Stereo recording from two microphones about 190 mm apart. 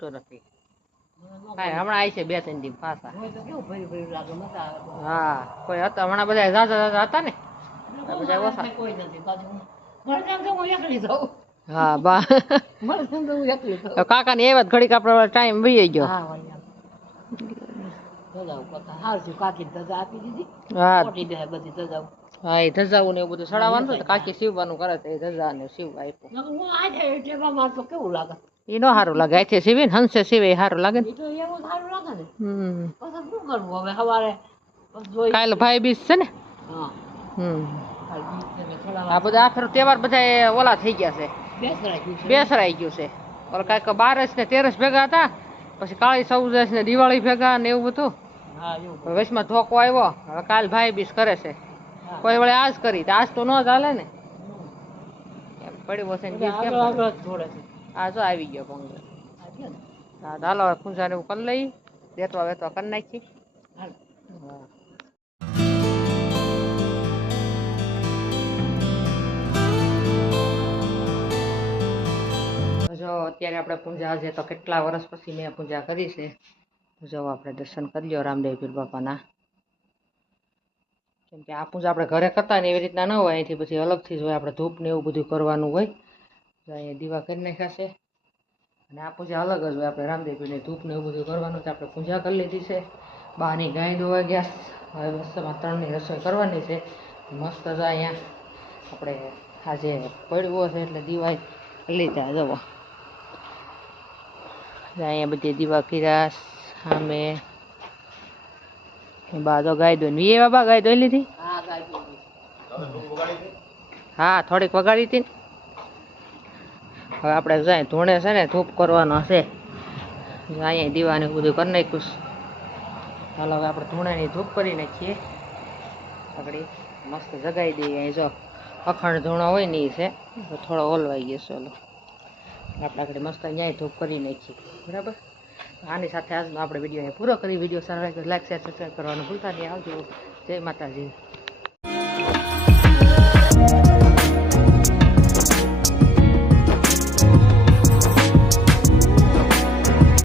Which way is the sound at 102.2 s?
30° left (ahead or behind).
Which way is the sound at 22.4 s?
25° left (ahead or behind).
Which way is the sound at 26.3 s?
65° right (ahead or behind).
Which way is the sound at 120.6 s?
5° right (ahead or behind).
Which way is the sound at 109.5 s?
10° left (ahead or behind).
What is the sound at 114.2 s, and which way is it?
Speech, 5° right (ahead or behind).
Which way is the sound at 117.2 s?
Centre (ahead or behind).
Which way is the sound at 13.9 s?
5° left (ahead or behind).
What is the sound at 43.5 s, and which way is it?
A man's voice, 10° left (ahead or behind).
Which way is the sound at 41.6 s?
45° left (ahead or behind).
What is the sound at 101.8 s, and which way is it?
Speech, 45° left (ahead or behind).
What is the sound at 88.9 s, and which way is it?
Speech, 15° left (ahead or behind).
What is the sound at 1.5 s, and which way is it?
Speech, centre (ahead or behind).